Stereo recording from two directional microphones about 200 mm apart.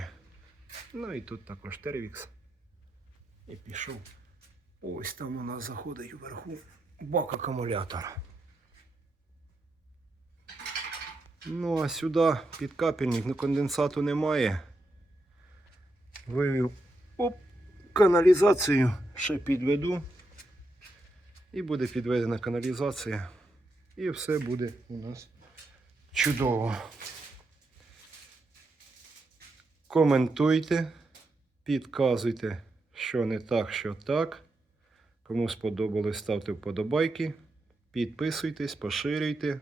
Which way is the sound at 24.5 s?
20° right (ahead or behind).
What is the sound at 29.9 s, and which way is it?
Speech, centre (ahead or behind).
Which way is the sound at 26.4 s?
10° right (ahead or behind).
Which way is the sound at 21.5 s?
Centre (ahead or behind).